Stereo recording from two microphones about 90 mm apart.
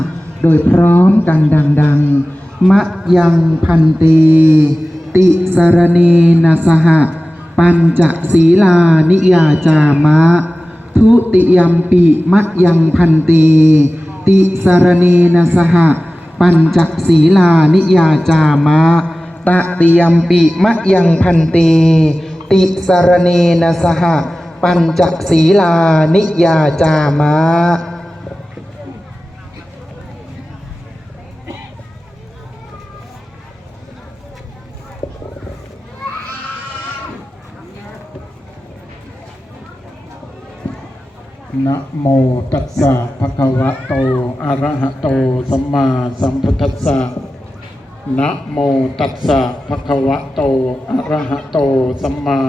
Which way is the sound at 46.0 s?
60° left (ahead or behind).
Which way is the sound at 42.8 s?
30° left (ahead or behind).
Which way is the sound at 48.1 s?
10° left (ahead or behind).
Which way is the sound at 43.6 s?
20° left (ahead or behind).